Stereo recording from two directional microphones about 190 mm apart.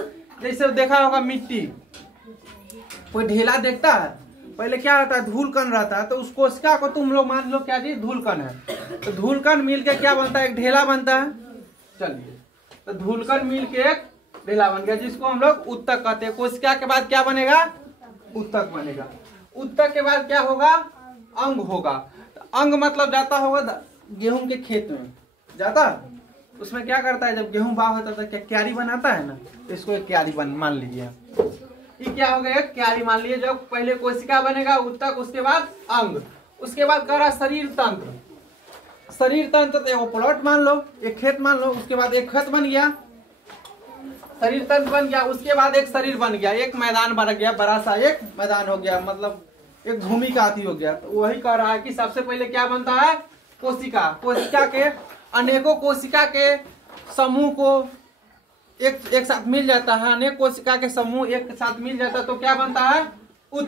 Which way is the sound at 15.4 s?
Centre (ahead or behind).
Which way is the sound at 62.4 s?
5° left (ahead or behind).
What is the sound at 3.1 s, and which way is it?
Speech, 20° left (ahead or behind).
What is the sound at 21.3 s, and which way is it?
Speech, centre (ahead or behind).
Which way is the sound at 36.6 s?
10° right (ahead or behind).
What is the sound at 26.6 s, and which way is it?
Speech, 10° left (ahead or behind).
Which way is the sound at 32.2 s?
5° left (ahead or behind).